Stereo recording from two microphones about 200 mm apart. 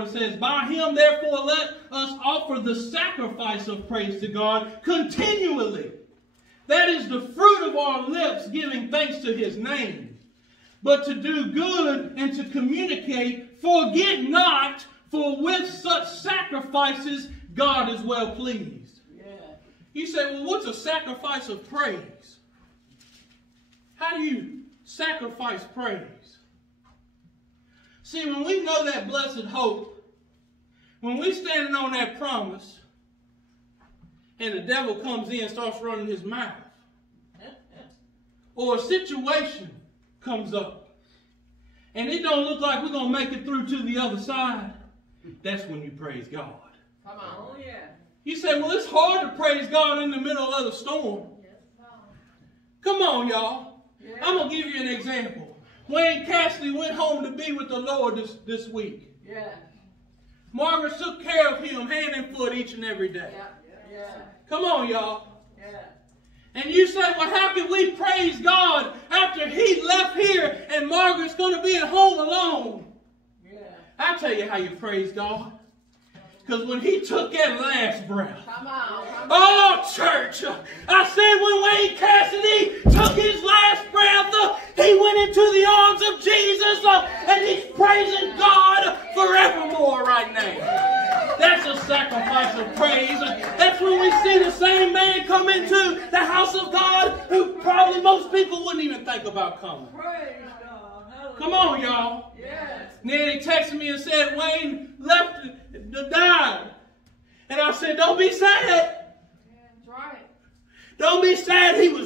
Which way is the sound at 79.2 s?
Centre (ahead or behind).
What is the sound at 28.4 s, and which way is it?
A man's voice, centre (ahead or behind).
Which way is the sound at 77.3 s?
Centre (ahead or behind).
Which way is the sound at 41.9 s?
Centre (ahead or behind).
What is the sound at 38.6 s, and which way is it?
A man's voice, 5° right (ahead or behind).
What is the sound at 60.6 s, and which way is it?
A man's voice, centre (ahead or behind).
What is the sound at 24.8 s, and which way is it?
A man's voice, 5° right (ahead or behind).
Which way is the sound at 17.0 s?
Centre (ahead or behind).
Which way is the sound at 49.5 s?
Centre (ahead or behind).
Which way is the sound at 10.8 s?
Centre (ahead or behind).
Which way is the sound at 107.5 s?
5° right (ahead or behind).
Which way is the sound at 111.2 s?
5° right (ahead or behind).